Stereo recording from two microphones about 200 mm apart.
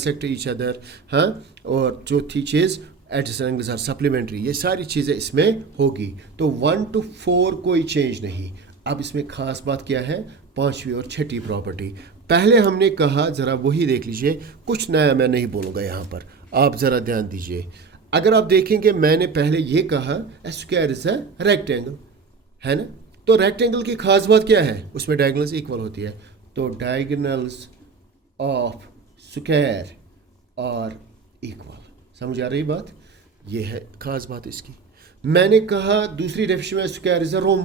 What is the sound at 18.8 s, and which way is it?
A man's voice, 45° right (ahead or behind).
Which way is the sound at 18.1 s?
55° right (ahead or behind).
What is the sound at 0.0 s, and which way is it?
Speech, 60° right (ahead or behind).